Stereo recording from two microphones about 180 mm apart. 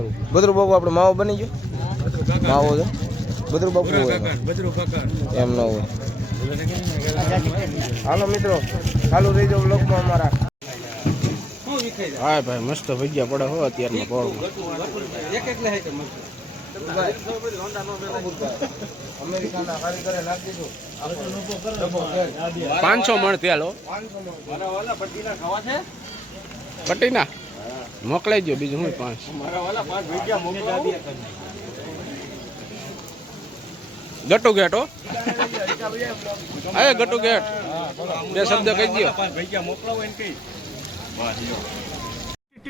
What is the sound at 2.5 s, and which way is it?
Speech, centre (ahead or behind).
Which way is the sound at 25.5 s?
25° left (ahead or behind).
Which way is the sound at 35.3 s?
65° left (ahead or behind).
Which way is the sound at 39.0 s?
60° left (ahead or behind).